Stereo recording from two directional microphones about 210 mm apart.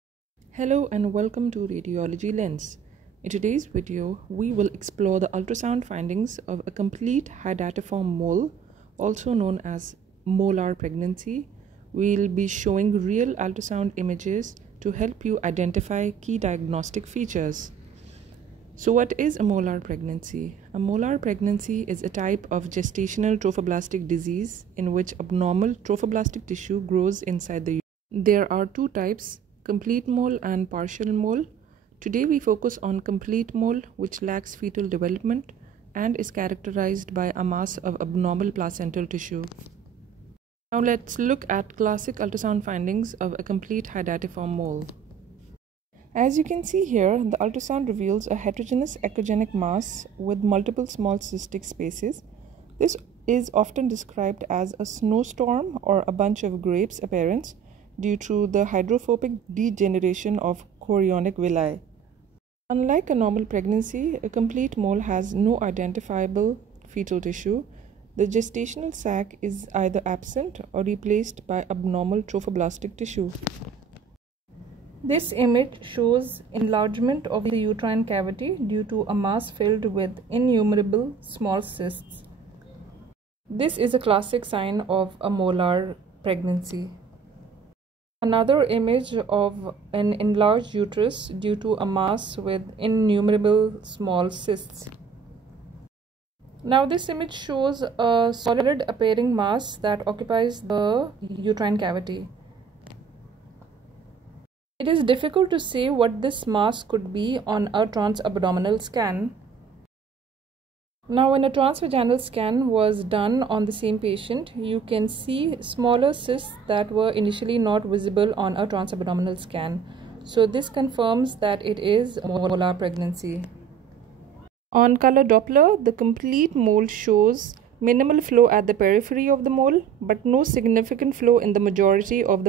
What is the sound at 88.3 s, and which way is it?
Speech, 25° right (ahead or behind).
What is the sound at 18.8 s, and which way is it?
Speech, 40° right (ahead or behind).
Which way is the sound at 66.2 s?
35° right (ahead or behind).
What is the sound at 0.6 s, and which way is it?
Speech, 35° right (ahead or behind).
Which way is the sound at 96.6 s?
25° right (ahead or behind).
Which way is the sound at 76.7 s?
25° right (ahead or behind).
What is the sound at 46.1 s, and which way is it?
A woman's voice, 35° right (ahead or behind).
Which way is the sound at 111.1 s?
25° right (ahead or behind).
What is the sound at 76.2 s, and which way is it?
A woman's voice, 10° right (ahead or behind).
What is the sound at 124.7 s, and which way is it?
Speech, 40° right (ahead or behind).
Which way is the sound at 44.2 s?
35° right (ahead or behind).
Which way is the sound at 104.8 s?
25° right (ahead or behind).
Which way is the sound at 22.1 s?
35° right (ahead or behind).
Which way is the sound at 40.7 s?
40° right (ahead or behind).